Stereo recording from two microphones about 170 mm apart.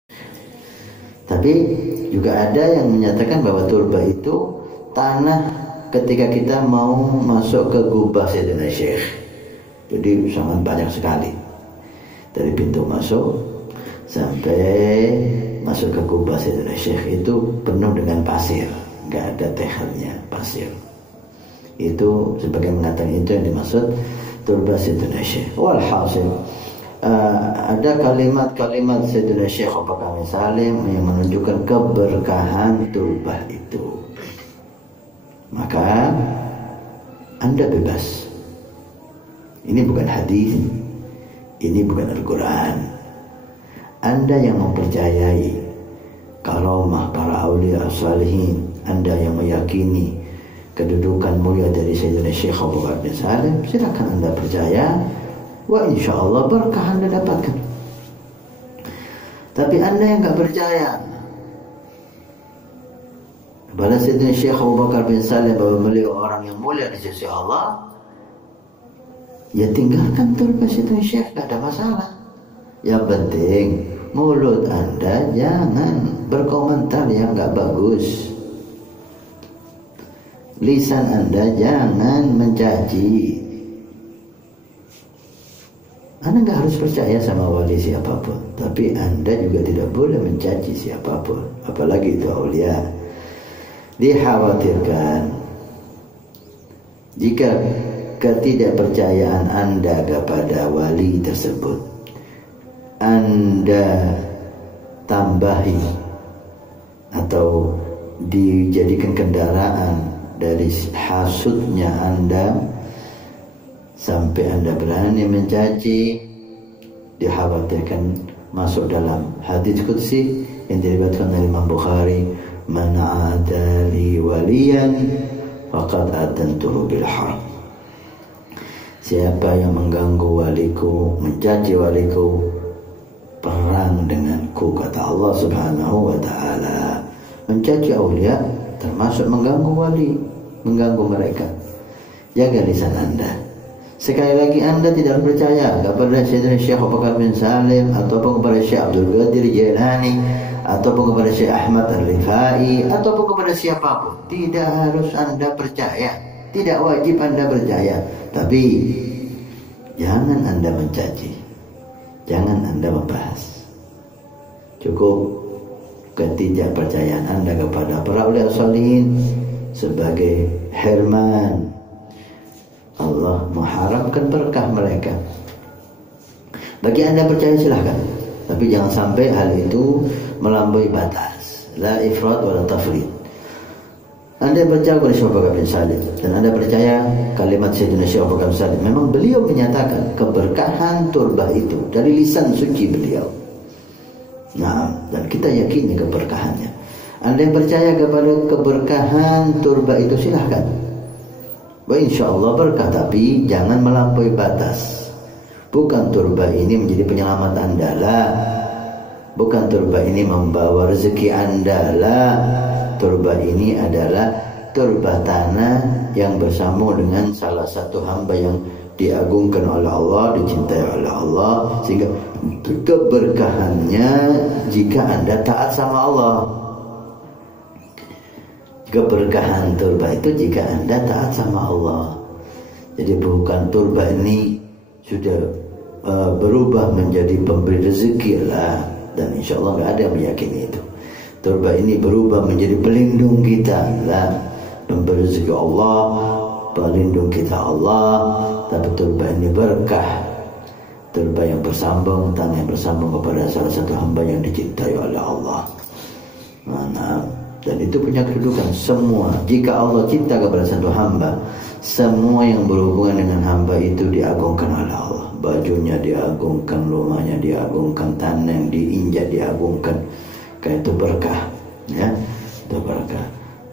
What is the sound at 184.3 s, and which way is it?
A man's voice, 50° right (ahead or behind).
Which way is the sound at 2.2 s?
50° right (ahead or behind).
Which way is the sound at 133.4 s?
50° right (ahead or behind).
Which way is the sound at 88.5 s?
50° right (ahead or behind).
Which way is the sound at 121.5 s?
50° right (ahead or behind).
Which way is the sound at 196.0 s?
50° right (ahead or behind).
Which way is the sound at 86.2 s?
50° right (ahead or behind).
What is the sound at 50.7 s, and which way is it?
A man's voice, 50° right (ahead or behind).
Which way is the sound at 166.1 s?
50° right (ahead or behind).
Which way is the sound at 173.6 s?
50° right (ahead or behind).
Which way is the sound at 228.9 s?
50° right (ahead or behind).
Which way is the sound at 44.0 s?
50° right (ahead or behind).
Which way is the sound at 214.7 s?
50° right (ahead or behind).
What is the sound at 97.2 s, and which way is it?
Speech, 50° right (ahead or behind).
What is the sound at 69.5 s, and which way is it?
A man's voice, 50° right (ahead or behind).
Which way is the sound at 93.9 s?
50° right (ahead or behind).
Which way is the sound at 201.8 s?
50° right (ahead or behind).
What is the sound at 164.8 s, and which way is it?
Speech, 50° right (ahead or behind).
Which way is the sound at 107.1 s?
50° right (ahead or behind).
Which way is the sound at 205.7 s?
50° right (ahead or behind).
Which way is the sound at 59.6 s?
50° right (ahead or behind).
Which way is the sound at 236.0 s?
50° right (ahead or behind).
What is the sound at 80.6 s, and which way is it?
A man's voice, 50° right (ahead or behind).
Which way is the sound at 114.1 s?
50° right (ahead or behind).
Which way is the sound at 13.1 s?
45° right (ahead or behind).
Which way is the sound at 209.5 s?
50° right (ahead or behind).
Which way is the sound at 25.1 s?
50° right (ahead or behind).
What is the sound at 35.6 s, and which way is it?
A man's voice, 50° right (ahead or behind).